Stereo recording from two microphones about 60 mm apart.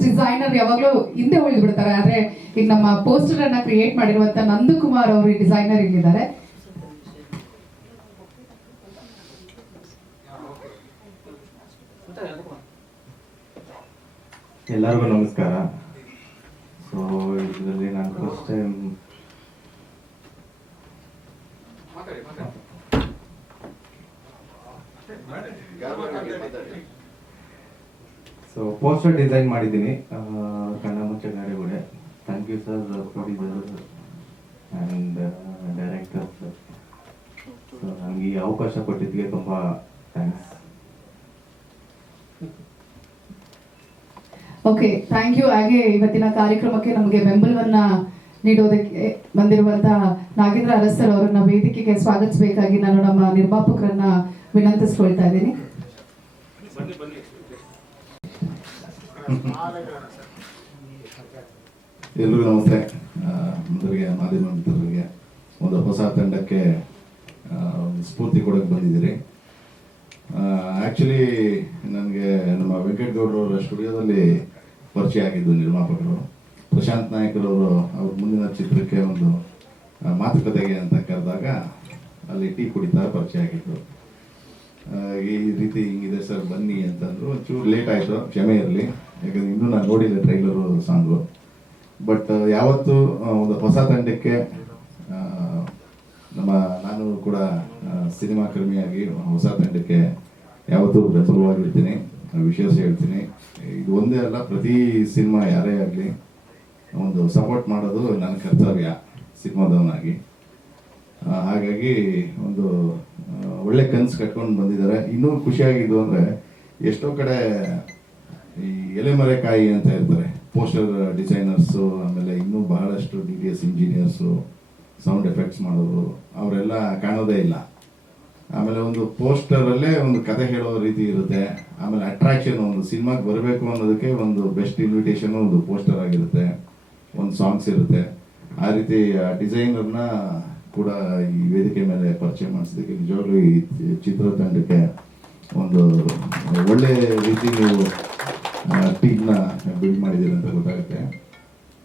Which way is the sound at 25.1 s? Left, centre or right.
Centre.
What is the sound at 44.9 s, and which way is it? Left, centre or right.
A woman's voice, left.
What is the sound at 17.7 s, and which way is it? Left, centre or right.
A man's voice, centre.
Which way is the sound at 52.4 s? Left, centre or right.
Centre.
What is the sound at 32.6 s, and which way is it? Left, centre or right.
A man's voice, centre.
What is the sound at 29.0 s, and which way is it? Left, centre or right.
Speech, right.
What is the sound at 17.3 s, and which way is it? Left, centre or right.
Speech, right.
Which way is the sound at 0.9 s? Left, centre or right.
Left.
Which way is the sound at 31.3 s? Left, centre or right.
Centre.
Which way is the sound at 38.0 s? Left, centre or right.
Centre.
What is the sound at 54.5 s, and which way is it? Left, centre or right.
A woman's voice, right.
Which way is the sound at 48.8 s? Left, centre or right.
Left.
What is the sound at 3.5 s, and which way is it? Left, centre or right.
A woman's voice, left.